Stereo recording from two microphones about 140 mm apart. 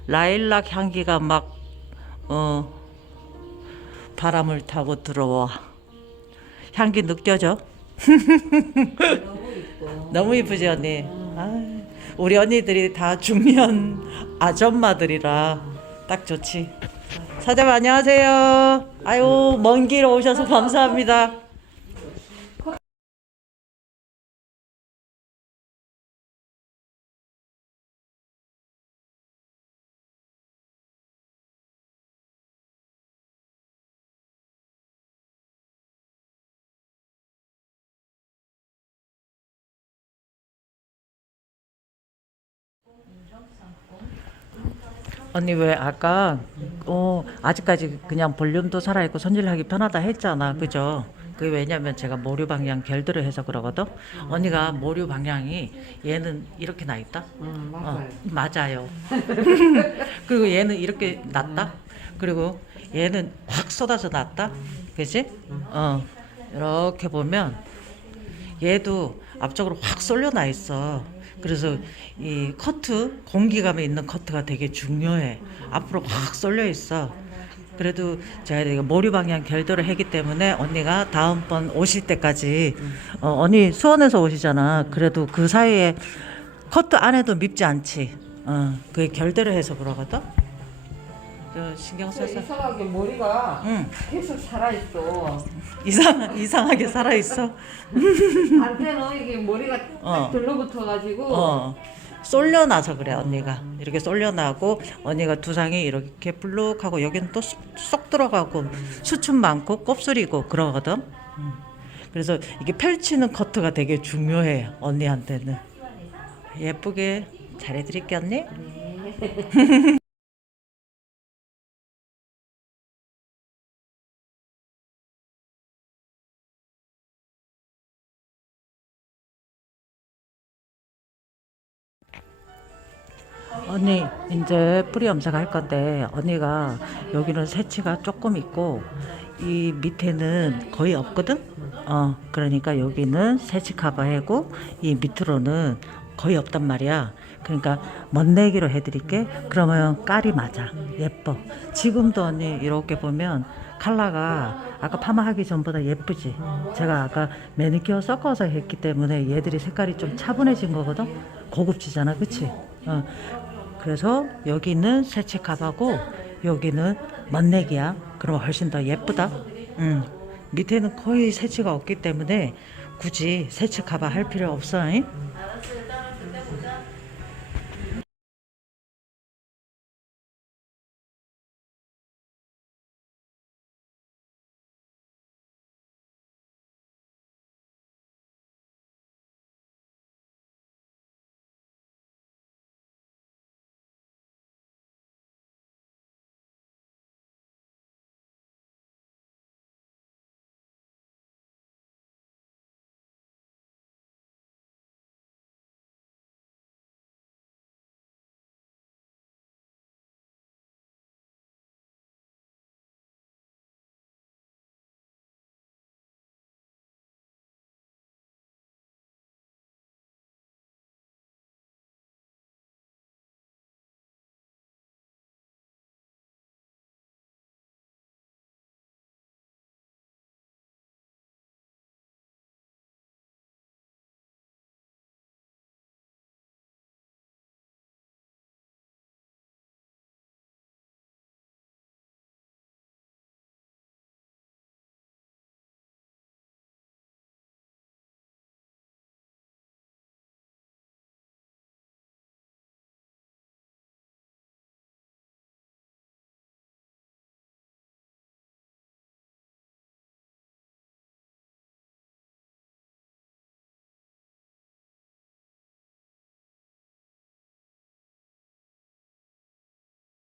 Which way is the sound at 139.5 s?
30° left (ahead or behind).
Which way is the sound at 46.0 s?
35° left (ahead or behind).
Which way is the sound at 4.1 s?
25° right (ahead or behind).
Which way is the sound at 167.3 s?
35° left (ahead or behind).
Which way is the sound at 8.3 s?
5° right (ahead or behind).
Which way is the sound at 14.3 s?
20° right (ahead or behind).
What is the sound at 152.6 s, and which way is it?
A man's voice, 10° left (ahead or behind).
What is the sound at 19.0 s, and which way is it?
Speech, 25° left (ahead or behind).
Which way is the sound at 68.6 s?
10° right (ahead or behind).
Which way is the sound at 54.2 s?
Centre (ahead or behind).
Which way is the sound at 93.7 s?
15° right (ahead or behind).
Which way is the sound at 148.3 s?
25° left (ahead or behind).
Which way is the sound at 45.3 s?
20° left (ahead or behind).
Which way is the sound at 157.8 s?
35° left (ahead or behind).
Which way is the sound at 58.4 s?
Centre (ahead or behind).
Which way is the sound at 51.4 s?
Centre (ahead or behind).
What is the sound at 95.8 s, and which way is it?
A woman's voice, centre (ahead or behind).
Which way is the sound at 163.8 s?
25° left (ahead or behind).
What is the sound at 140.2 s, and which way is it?
Speech, 5° left (ahead or behind).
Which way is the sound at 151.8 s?
40° left (ahead or behind).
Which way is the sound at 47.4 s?
30° left (ahead or behind).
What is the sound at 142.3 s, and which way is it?
Speech, 15° left (ahead or behind).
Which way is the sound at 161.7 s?
40° left (ahead or behind).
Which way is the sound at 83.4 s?
5° right (ahead or behind).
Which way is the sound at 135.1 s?
25° left (ahead or behind).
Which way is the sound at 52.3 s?
25° left (ahead or behind).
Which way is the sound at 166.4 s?
15° left (ahead or behind).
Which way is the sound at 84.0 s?
5° right (ahead or behind).